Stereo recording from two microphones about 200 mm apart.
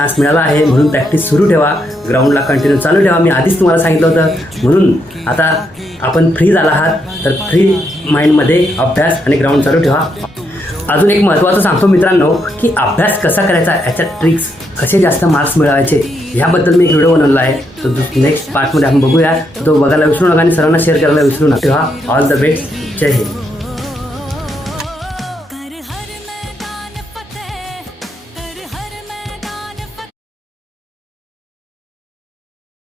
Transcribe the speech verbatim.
Chance मिळाला आहे म्हणून प्रॅक्टिस सुरू ठेवा, ग्राउंडला कंटिन्यू चालू ठेवा. मी आधीच तुम्हाला सांगितलं होतं. म्हणून आता आपण फ्री झाला आहात तर फ्री माइंडमध्ये अभ्यास आणि ग्राउंड चालू ठेवा. अजून एक महत्त्वाचं सांगतो मित्रांनो की अभ्यास कसा करायचा, याच्यात ट्रिक्स कसे जास्त मार्क्स मिळवायचे ह्याबद्दल मी एक व्हिडिओ बनवला आहे. तो नेक्स्ट पार्टमध्ये आपण बघूया. तो बघायला विसरू नका आणि सर्वांना शेअर करायला विसरू नका. तेव्हा all the best. Jai Hind.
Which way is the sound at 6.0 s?
10° left (ahead or behind).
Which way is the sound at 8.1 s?
10° left (ahead or behind).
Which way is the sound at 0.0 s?
10° left (ahead or behind).